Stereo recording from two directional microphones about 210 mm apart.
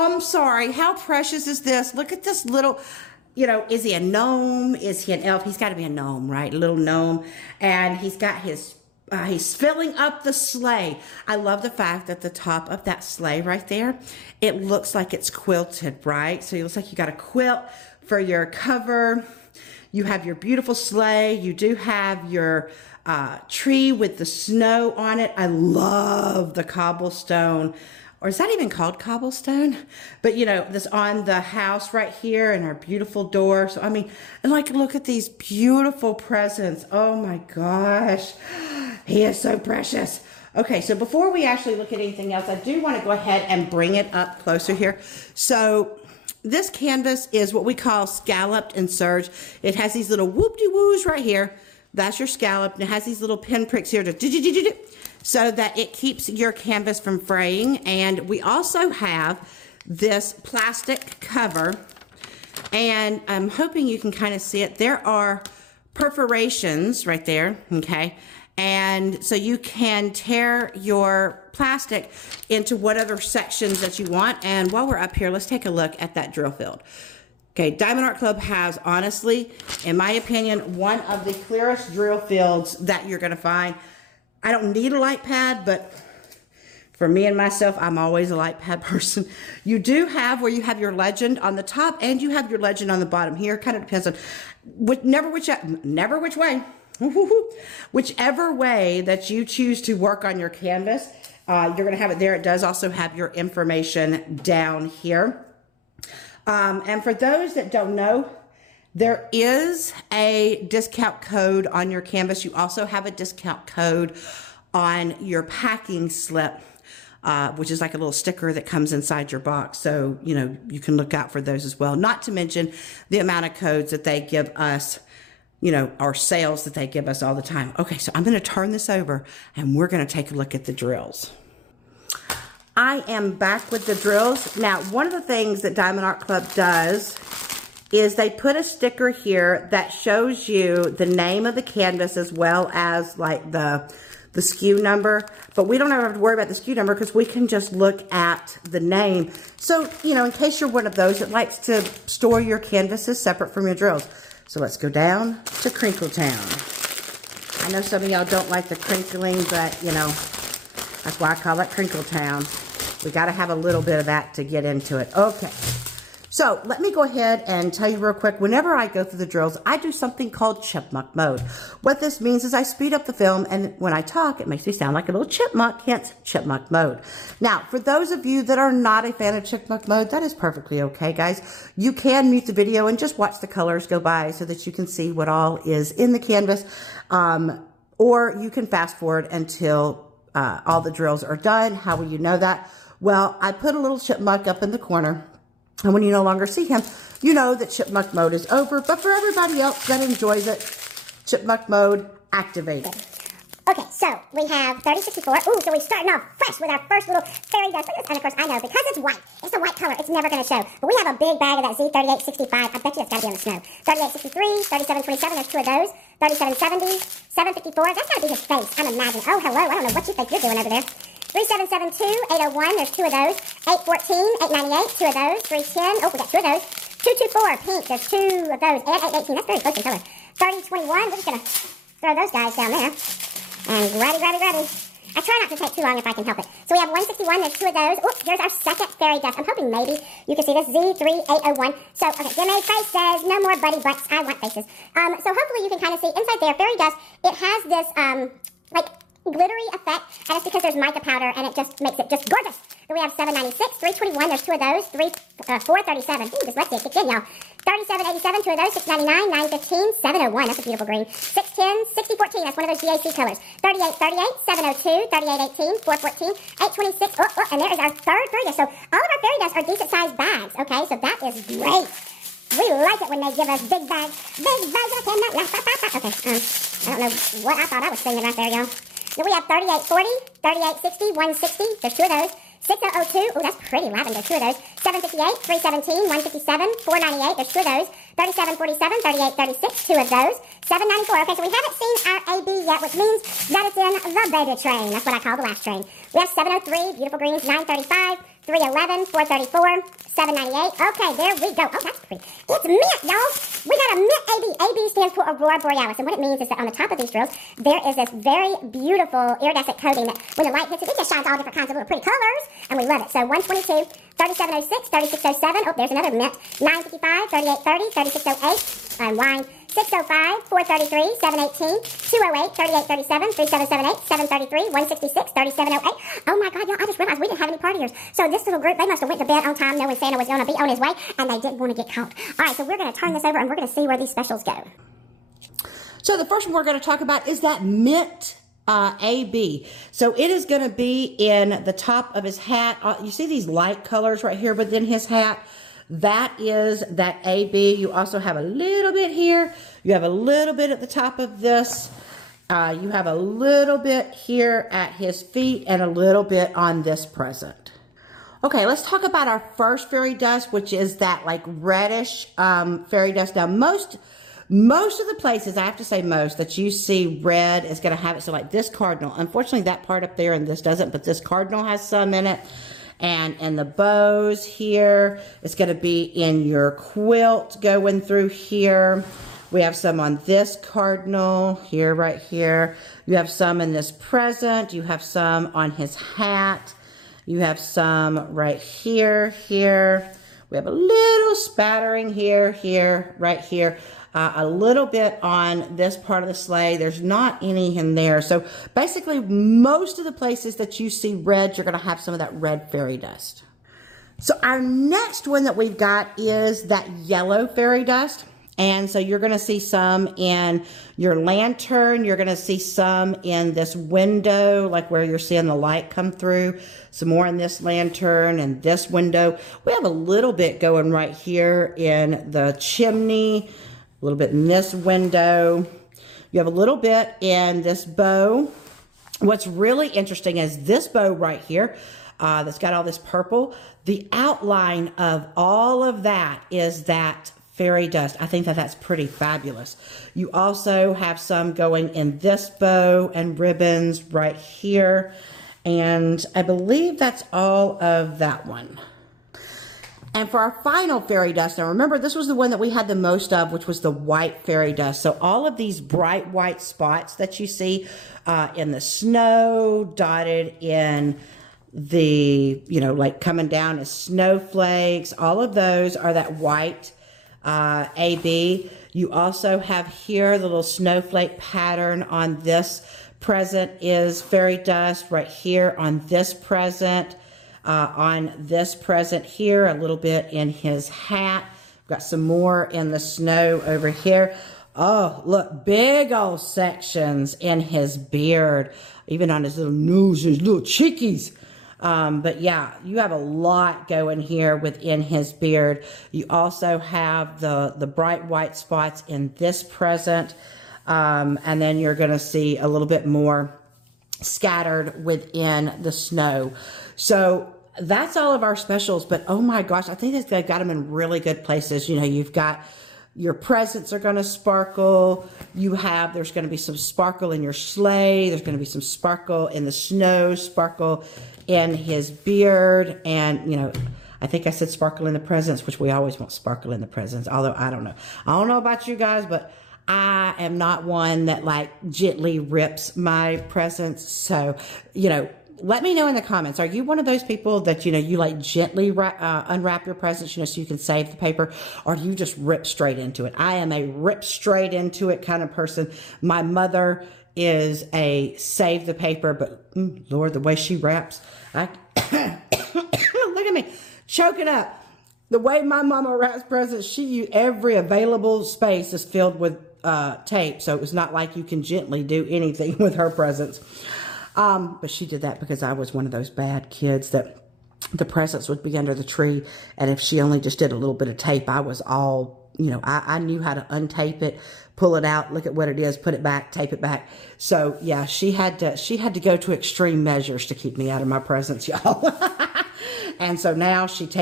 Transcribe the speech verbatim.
I'm sorry. How precious is this? Look at this little, you know, is he a gnome? Is he an elf? He's got to be a gnome, right? A little gnome. And he's got his, uh, he's filling up the sleigh. I love the fact that the top of that sleigh right there, it looks like it's quilted, right? So it looks like you got a quilt for your cover. You have your beautiful sleigh. You do have your uh, tree with the snow on it. I love the cobblestone. Or is that even called cobblestone? But you know, this on the house right here and our beautiful door. So, I mean, and like, look at these beautiful presents. Oh my gosh. He is so precious. Okay, so before we actually look at anything else, I do want to go ahead and bring it up closer here. So this canvas is what we call scalloped and serge. It has these little whoop-de-woos right here. That's your scallop. And it has these little pinpricks here to so that it keeps your canvas from fraying. And we also have this plastic cover. And I'm hoping you can kind of see it. There are perforations right there, okay? And so you can tear your plastic into whatever sections that you want. And while we're up here, let's take a look at that drill field. Okay, Diamond Art Club has, honestly, in my opinion, one of the clearest drill fields that you're going to find. I don't need a light pad, but for me and myself, I'm always a light pad person. You do have where you have your legend on the top and you have your legend on the bottom here. Kind of depends on which, never which, never which way. Whichever way that you choose to work on your canvas, uh, you're going to have it there. It does also have your information down here. Um, and for those that don't know, there is a discount code on your canvas. You also have a discount code on your packing slip, uh, which is like a little sticker that comes inside your box. So, you know, you can look out for those as well. Not to mention the amount of codes that they give us, you know, our sales that they give us all the time. Okay, so I'm going to turn this over and we're going to take a look at the drills. I am back with the drills. Now, one of the things that Diamond Art Club does is they put a sticker here that shows you the name of the canvas as well as like the, the S K U number. But we don't have to worry about the S K U number because we can just look at the name. So, you know, in case you're one of those that likes to store your canvases separate from your drills. So let's go down to Crinkle Town. I know some of y'all don't like the crinkling, but, you know, that's why I call it Crinkle Town. We got to have a little bit of that to get into it. Okay. So let me go ahead and tell you real quick, whenever I go through the drills, I do something called chipmunk mode. What this means is I speed up the film, and when I talk, it makes me sound like a little chipmunk, hence chipmunk mode. Now, for those of you that are not a fan of chipmunk mode, that is perfectly okay, guys. You can mute the video and just watch the colors go by so that you can see what all is in the canvas. Um, or you can fast forward until uh, all the drills are done. How will you know that? Well, I put a little chipmunk up in the corner. And when you no longer see him, you know that chipmunk mode is over. But for everybody else that enjoys it, chipmunk mode activated. Okay, so we have thirty sixty-four. Ooh, so we're starting off fresh with our first little fairy dust. And of course, I know, because it's white, it's a white color, it's never going to show. But we have a big bag of that Z thirty-eight sixty-five. I bet you that's got to be on the snow. thirty-eight sixty-three, thirty-seven twenty-seven, there's two of those. thirty-seven seventy, seven fifty-four, that's got to be his face, I'm imagining. Oh, hello, I don't know what you think you're doing over there. thirty-seven seventy-two, eight oh one, there's two of those. eight fourteen, eight ninety-eight, two of those. three ten, oh, we got two of those. two twenty-four, pink, there's two of those. And eight eighteen, that's very close in color. thirty twenty-one, we're just going to throw those guys down there. And grabby, grabby, grabby. I try not to take too long if I can help it. So we have one sixty-one, there's two of those. Oops, here's our second fairy dust. I'm hoping maybe you can see this Z three eight oh one. So, okay, Jim A. Face says, no more buddy butts. I want faces. Um, so hopefully you can kind of see inside there, fairy dust, it has this, um, like, glittery effect, and it's because there's mica powder, and it just makes it just gorgeous. Then we have seven ninety-six, three twenty-one, there's two of those, three, uh, four thirty-seven, ooh, dyslexia, kicked in, y'all. thirty-seven eighty-seven, two of those, six ninety-nine, nine fifteen, seven oh one, that's a beautiful green. six ten, sixty fourteen, that's one of those G A C colors. thirty-eight thirty-eight, seven oh two, thirty-eight eighteen, four fourteen, eight twenty-six, oh, oh, and there is our third fairy dust. So all of our fairy dust are decent sized bags, okay, so that is great. We like it when they give us big bags, big bags of cannot laugh. Okay, um, I don't know what I thought I was singing right there, y'all. Then we have thirty-eight forty, thirty-eight sixty, one sixty, there's two of those. six oh oh two, oh, that's pretty lavender, two of those. seven fifty-eight, three seventeen, one fifty-seven, four ninety-eight, there's two of those. thirty-seven forty-seven, thirty-eight thirty-six, two of those. seven ninety-four, okay, so we haven't seen our A B yet, which means that it's in the beta train. That's what I call the last train. We have seven oh three, beautiful greens, nine thirty-five, three eleven, four thirty-four, seven ninety-eight. Okay, there we go. Oh, that's pretty. It's mint, y'all. We got a mint A B. A B stands for Aurora Borealis. And what it means is that on the top of these drills, there is this very beautiful iridescent coating that when the light hits it, it just shines all different kinds of little pretty colors. And we love it. So one twenty-two, thirty-seven oh six, thirty-six oh seven. Oh, there's another mint. nine fifty-five, thirty-eight thirty, thirty-six oh eight. And line six oh five, four thirty-three, seven eighteen, two oh eight, thirty-eight thirty-seven, three seven seven eight, seven thirty-three, one sixty-six, thirty-seven oh eight. Oh my God, y'all, I just realized we didn't have any partiers. So this little group, they must have went to bed on time knowing Santa was going to be on his way, and they didn't want to get caught. All right, so we're going to turn this over, and we're going to see where these specials go. So the first one we're going to talk about is that mint uh, A B. So it is going to be in the top of his hat. Uh, you see these light colors right here within his hat? That is that A B. You also have a little bit here. You have a little bit at the top of this. Uh, you have a little bit here at his feet and a little bit on this present. Okay, let's talk about our first fairy dust, which is that like reddish um, fairy dust. Now, most most of the places, I have to say most, that you see red is going to have it. So like this cardinal. Unfortunately, that part up there and this doesn't, but this cardinal has some in it. And in the bows here, it's going to be in your quilt going through here. We have some on this cardinal here, right here. You have some in this present. You have some on his hat. You have some right here, here. We have a little spattering here, here, right here. Uh, a little bit on this part of the sleigh. There's not any in there. So basically, most of the places that you see red, you're going to have some of that red fairy dust. So our next one that we've got is that yellow fairy dust. And so you're going to see some in your lantern. You're going to see some in this window, like where you're seeing the light come through. Some more in this lantern and this window. We have a little bit going right here in the chimney. A little bit in this window. You have a little bit in this bow. What's really interesting is this bow right here uh, that's got all this purple. The outline of all of that is that fairy dust. I think that that's pretty fabulous. You also have some going in this bow and ribbons right here. And I believe that's all of that one. And for our final fairy dust, now remember, this was the one that we had the most of, which was the white fairy dust. So all of these bright white spots that you see uh, in the snow, dotted in the, you know, like coming down as snowflakes, all of those are that white uh, A B. You also have here the little snowflake pattern on this present is fairy dust right here on this present. Uh, on this present here, a little bit in his hat. We've got some more in the snow over here. Oh, look, big old sections in his beard, even on his little nose, his little cheekies. Um, but yeah, you have a lot going here within his beard. You also have the, the bright white spots in this present. Um, and then you're going to see a little bit more scattered within the snow. So that's all of our specials, but oh my gosh, I think they've got them in really good places. You know, you've got your presents are going to sparkle. You have, there's going to be some sparkle in your sleigh. There's going to be some sparkle in the snow, sparkle in his beard. And, you know, I think I said sparkle in the presents, which we always want sparkle in the presents. Although I don't know. I don't know about you guys, but I am not one that like gently rips my presents. So, you know, let me know in the comments. Are you one of those people that, you know, you like gently wrap, uh, unwrap your presents, you know, so you can save the paper, or do you just rip straight into it? I am a rip straight into it kind of person. My mother is a save the paper, but mm, Lord, the way she wraps, I look at me choking up. The way my mama wraps presents, she every available space is filled with uh, tape, so it's not like you can gently do anything with her presents. Um, but she did that because I was one of those bad kids that the presents would be under the tree. And if she only just did a little bit of tape, I was all, you know, I, I knew how to untape it, pull it out, look at what it is, put it back, tape it back. So yeah, she had to, she had to go to extreme measures to keep me out of my presents, y'all. And so now she takes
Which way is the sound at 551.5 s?
30° right (ahead or behind).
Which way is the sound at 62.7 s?
45° left (ahead or behind).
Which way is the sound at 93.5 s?
45° left (ahead or behind).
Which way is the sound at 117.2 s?
50° left (ahead or behind).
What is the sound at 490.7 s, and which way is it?
Speech, 25° right (ahead or behind).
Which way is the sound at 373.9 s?
25° right (ahead or behind).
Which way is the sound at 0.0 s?
50° left (ahead or behind).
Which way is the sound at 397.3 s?
35° right (ahead or behind).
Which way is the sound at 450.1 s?
20° right (ahead or behind).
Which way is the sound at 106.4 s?
50° left (ahead or behind).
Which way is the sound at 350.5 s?
30° right (ahead or behind).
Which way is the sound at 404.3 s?
15° right (ahead or behind).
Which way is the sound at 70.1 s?
50° left (ahead or behind).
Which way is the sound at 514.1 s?
30° right (ahead or behind).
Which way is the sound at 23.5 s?
50° left (ahead or behind).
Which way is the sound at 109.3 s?
50° left (ahead or behind).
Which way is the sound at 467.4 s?
35° right (ahead or behind).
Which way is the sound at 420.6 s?
35° right (ahead or behind).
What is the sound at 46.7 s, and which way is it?
Speech, 45° left (ahead or behind).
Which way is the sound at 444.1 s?
35° right (ahead or behind).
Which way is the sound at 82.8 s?
55° left (ahead or behind).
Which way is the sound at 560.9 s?
25° right (ahead or behind).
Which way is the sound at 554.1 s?
35° right (ahead or behind).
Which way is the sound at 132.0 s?
10° right (ahead or behind).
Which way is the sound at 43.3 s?
45° left (ahead or behind).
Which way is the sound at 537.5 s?
35° right (ahead or behind).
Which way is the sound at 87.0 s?
50° left (ahead or behind).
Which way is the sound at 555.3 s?
25° right (ahead or behind).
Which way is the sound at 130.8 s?
30° left (ahead or behind).